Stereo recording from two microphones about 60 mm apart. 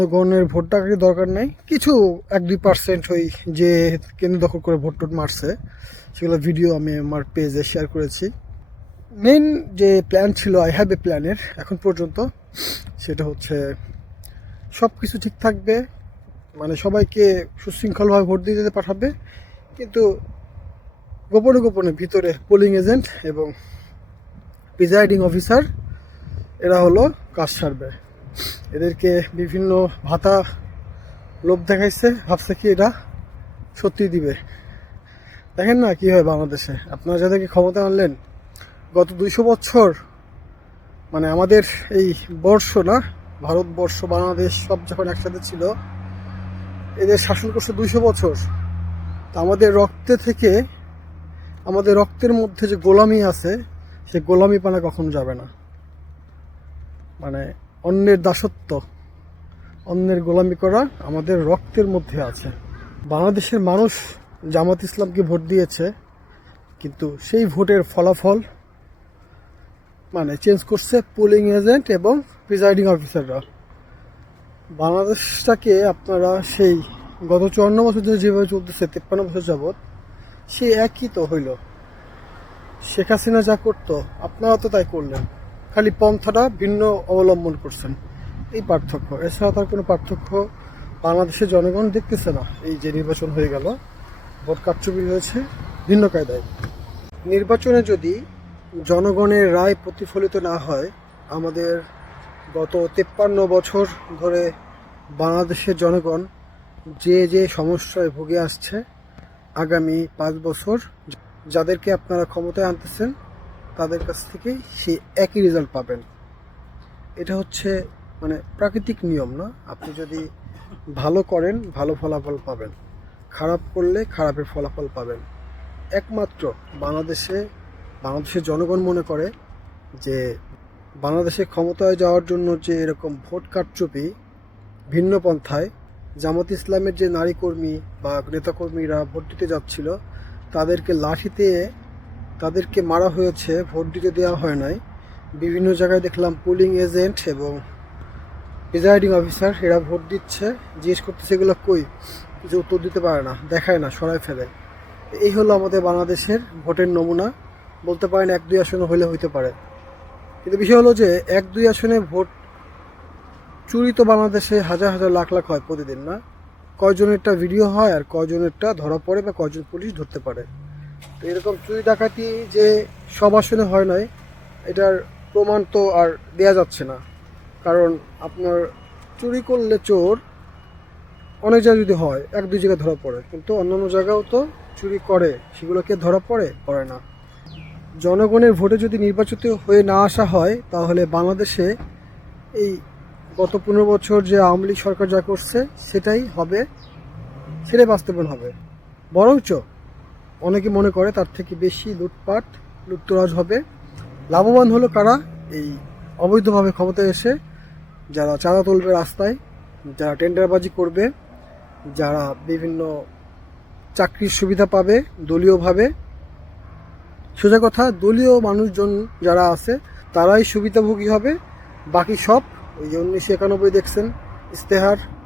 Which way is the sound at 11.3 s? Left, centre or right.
Right.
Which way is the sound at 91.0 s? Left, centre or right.
Right.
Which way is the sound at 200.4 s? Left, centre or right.
Right.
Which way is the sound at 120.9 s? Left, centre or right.
Right.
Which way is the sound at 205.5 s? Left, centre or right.
Right.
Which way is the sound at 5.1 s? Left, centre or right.
Right.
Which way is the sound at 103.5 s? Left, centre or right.
Right.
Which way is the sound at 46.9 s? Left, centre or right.
Right.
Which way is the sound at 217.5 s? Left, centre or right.
Right.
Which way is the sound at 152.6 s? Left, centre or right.
Right.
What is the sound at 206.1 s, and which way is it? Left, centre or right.
Speech, right.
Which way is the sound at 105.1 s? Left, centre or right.
Right.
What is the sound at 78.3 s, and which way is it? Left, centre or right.
Speech, right.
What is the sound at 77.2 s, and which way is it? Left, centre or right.
Speech, right.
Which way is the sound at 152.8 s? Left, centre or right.
Right.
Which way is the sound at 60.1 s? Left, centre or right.
Right.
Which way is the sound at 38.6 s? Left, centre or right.
Right.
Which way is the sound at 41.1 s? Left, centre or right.
Right.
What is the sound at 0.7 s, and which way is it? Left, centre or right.
Speech, right.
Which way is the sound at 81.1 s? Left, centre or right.
Right.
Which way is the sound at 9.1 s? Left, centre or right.
Right.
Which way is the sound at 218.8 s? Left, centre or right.
Right.